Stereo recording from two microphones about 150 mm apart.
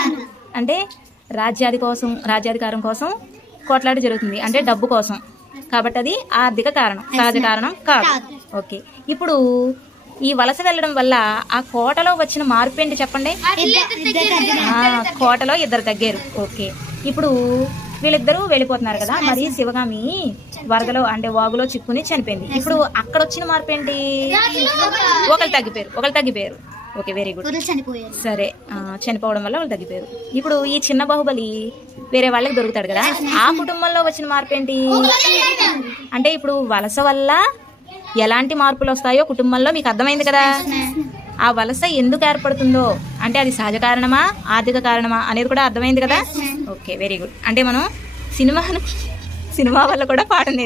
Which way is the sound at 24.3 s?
25° right (ahead or behind).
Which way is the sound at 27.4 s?
60° right (ahead or behind).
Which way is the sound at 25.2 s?
5° left (ahead or behind).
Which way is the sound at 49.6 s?
15° left (ahead or behind).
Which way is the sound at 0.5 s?
15° left (ahead or behind).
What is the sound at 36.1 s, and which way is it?
A woman's voice, 5° left (ahead or behind).